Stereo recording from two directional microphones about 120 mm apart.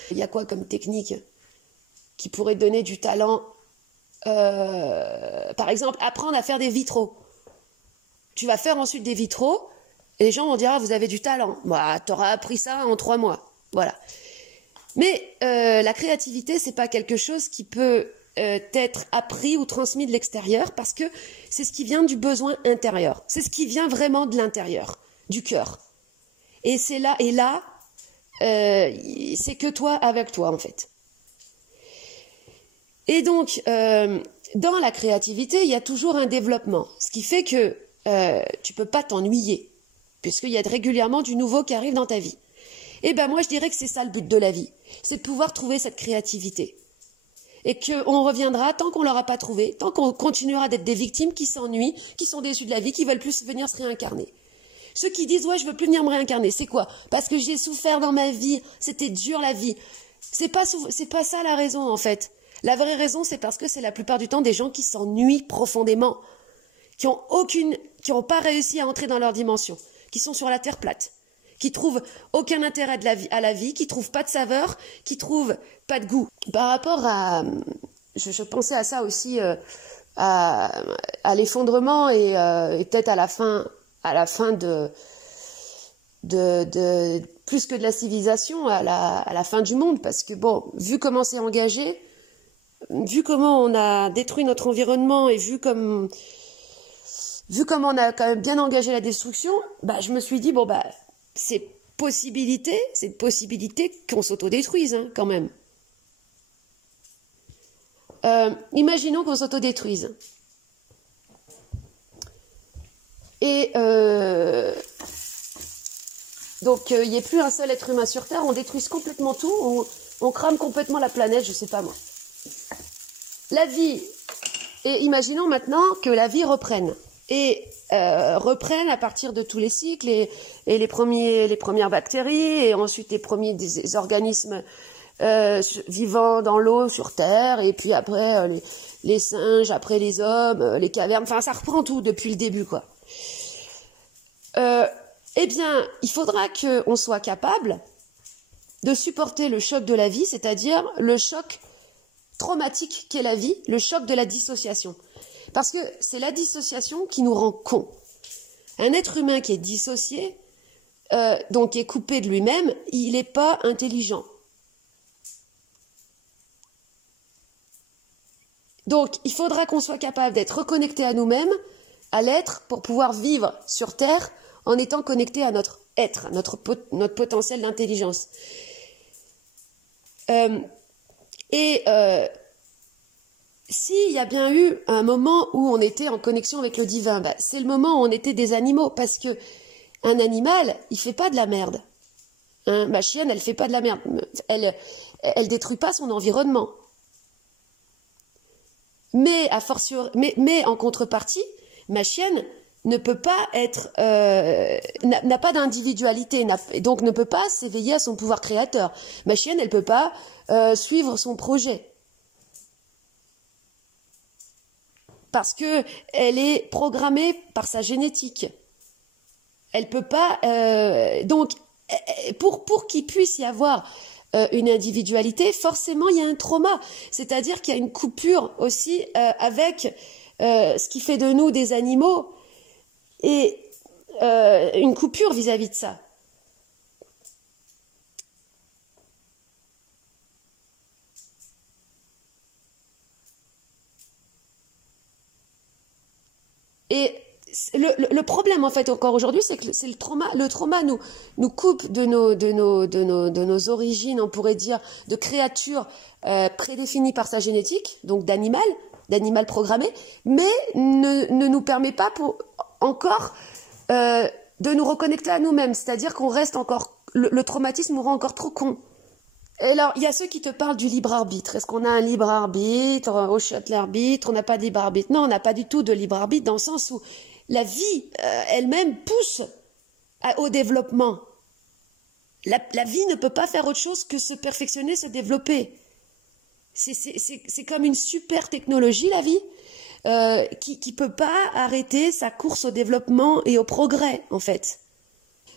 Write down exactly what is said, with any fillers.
Il y a quoi comme technique qui pourrait donner du talent? euh, Par exemple, apprendre à faire des vitraux. Tu vas faire ensuite des vitraux et les gens vont dire ah, vous avez du talent. Bah, tu auras appris ça en trois mois. Voilà. Mais euh, la créativité, c'est pas quelque chose qui peut euh, être appris ou transmis de l'extérieur parce que c'est ce qui vient du besoin intérieur. C'est ce qui vient vraiment de l'intérieur, du cœur. Et c'est là, et là, euh, c'est que toi avec toi en fait. Et donc, euh, dans la créativité, il y a toujours un développement, ce qui fait que euh, tu peux pas t'ennuyer, puisqu'il y a régulièrement du nouveau qui arrive dans ta vie. Et ben moi, je dirais que c'est ça le but de la vie, c'est de pouvoir trouver cette créativité. Et qu'on reviendra tant qu'on l'aura pas trouvé, tant qu'on continuera d'être des victimes qui s'ennuient, qui sont déçues de la vie, qui veulent plus venir se réincarner. Ceux qui disent « ouais, je veux plus venir me réincarner », c'est quoi? Parce que j'ai souffert dans ma vie, c'était dur la vie. C'est pas, c'est pas ça la raison en fait. La vraie raison, c'est parce que c'est la plupart du temps des gens qui s'ennuient profondément, qui ont aucune, qui n'ont pas réussi à entrer dans leur dimension, qui sont sur la terre plate, qui trouvent aucun intérêt de la vie, à la vie, qui trouvent pas de saveur, qui trouvent pas de goût. Par rapport à, je, je pensais à ça aussi, euh, à, à l'effondrement et, euh, et peut-être à la fin, à la fin de, de, de, plus que de la civilisation, à la, à la fin du monde, parce que bon, vu comment c'est engagé, vu comment on a détruit notre environnement et vu comme, vu comment on a quand même bien engagé la destruction, bah je me suis dit bon bah c'est possibilité, c'est une possibilité qu'on s'autodétruise hein, quand même. Euh, imaginons qu'on s'autodétruise. Et euh, donc il euh, n'y ait plus un seul être humain sur Terre, on détruise complètement tout, on, on crame complètement la planète, je sais pas moi. La vie, et imaginons maintenant que la vie reprenne, et euh, reprenne à partir de tous les cycles, et, et les, premiers, les premières bactéries, et ensuite les premiers des, des organismes euh, vivant dans l'eau sur Terre, et puis après euh, les, les singes, après les hommes, euh, les cavernes, enfin ça reprend tout depuis le début quoi. Euh, eh bien, il faudra qu'on soit capable de supporter le choc de la vie, c'est-à-dire le choc traumatique qu'est la vie, le choc de la dissociation. Parce que c'est la dissociation qui nous rend cons. Un être humain qui est dissocié, euh, donc qui est coupé de lui-même, il n'est pas intelligent. Donc, il faudra qu'on soit capable d'être reconnecté à nous-mêmes, à l'être, pour pouvoir vivre sur Terre en étant connecté à notre être, à notre, pot- notre potentiel d'intelligence. Euh, Et euh, s'il y a bien eu un moment où on était en connexion avec le divin, bah, c'est le moment où on était des animaux, parce que un animal, il fait pas de la merde. Hein, ma chienne, elle fait pas de la merde. Elle, elle détruit pas son environnement. Mais à fortiori, mais, mais en contrepartie, ma chienne ne peut pas être, euh, n'a, n'a pas d'individualité, n'a, donc ne peut pas s'éveiller à son pouvoir créateur. Ma chienne, elle peut pas euh, suivre son projet. Parce que elle est programmée par sa génétique. Elle peut pas, euh, donc, pour, pour qu'il puisse y avoir euh, une individualité, forcément, il y a un trauma. C'est-à-dire qu'il y a une coupure aussi euh, avec euh, ce qui fait de nous des animaux, et euh, une coupure vis-à-vis de ça. Et le, le, le problème en fait encore aujourd'hui, c'est que c'est le trauma. Le trauma nous nous coupe de nos de nos de nos de nos origines, on pourrait dire, de créatures euh, prédéfinies par sa génétique, donc d'animal, d'animal programmé, mais ne ne nous permet pas pour encore euh, de nous reconnecter à nous-mêmes, c'est-à-dire qu'on reste encore, le, le traumatisme nous rend encore trop cons. Et alors, il y a ceux qui te parlent du libre arbitre. Est-ce qu'on a un libre arbitre, au shot l'arbitre, on n'a pas de libre arbitre? Non, on n'a pas du tout de libre arbitre, dans le sens où la vie euh, elle-même pousse à, au développement. La, la vie ne peut pas faire autre chose que se perfectionner, se développer. C'est, c'est, c'est, c'est comme une super technologie, la vie. Euh, qui qui peut pas arrêter sa course au développement et au progrès en fait.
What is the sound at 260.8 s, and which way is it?
Speech, 15° right (ahead or behind).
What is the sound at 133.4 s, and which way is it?
Speech, 30° right (ahead or behind).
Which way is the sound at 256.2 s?
45° right (ahead or behind).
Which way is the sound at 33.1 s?
80° right.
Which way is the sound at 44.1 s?
40° right (ahead or behind).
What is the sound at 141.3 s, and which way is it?
Speech, 55° right (ahead or behind).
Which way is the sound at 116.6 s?
35° right (ahead or behind).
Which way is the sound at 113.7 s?
40° right (ahead or behind).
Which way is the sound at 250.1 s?
45° right (ahead or behind).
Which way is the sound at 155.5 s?
30° right (ahead or behind).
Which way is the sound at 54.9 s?
60° right (ahead or behind).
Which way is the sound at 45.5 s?
55° right (ahead or behind).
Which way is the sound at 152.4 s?
30° right (ahead or behind).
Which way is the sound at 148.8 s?
45° right (ahead or behind).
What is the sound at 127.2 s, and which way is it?
Speech, 55° right (ahead or behind).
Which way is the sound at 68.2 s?
90° right.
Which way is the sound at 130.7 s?
20° right (ahead or behind).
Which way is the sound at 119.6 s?
20° right (ahead or behind).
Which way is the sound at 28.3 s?
60° right (ahead or behind).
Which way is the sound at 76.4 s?
55° right (ahead or behind).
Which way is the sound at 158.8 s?
60° right (ahead or behind).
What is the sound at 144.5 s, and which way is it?
A woman's voice, 45° right (ahead or behind).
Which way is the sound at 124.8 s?
35° right (ahead or behind).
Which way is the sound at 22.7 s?
75° right (ahead or behind).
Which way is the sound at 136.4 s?
25° right (ahead or behind).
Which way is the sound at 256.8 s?
25° right (ahead or behind).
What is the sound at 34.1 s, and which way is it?
Speech, 60° right (ahead or behind).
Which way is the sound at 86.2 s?
40° right (ahead or behind).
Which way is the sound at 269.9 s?
50° right (ahead or behind).